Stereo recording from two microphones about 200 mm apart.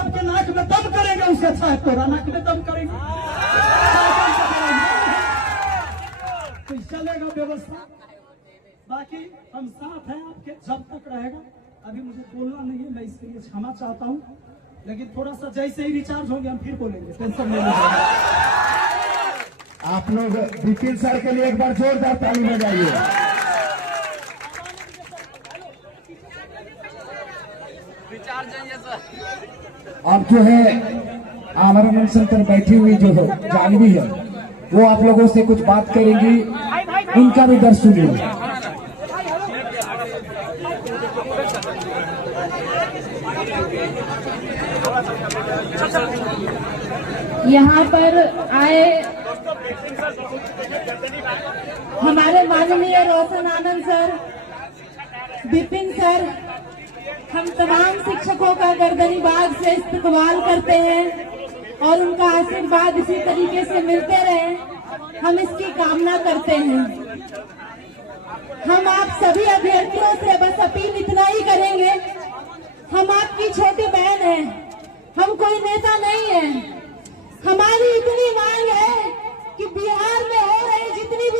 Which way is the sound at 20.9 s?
55° right (ahead or behind).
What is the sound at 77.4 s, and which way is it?
Speech, 40° right (ahead or behind).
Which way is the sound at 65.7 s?
40° right (ahead or behind).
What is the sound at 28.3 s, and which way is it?
Chatter, centre (ahead or behind).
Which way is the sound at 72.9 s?
40° right (ahead or behind).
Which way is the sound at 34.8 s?
50° right (ahead or behind).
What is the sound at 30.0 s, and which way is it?
A man's voice, 50° right (ahead or behind).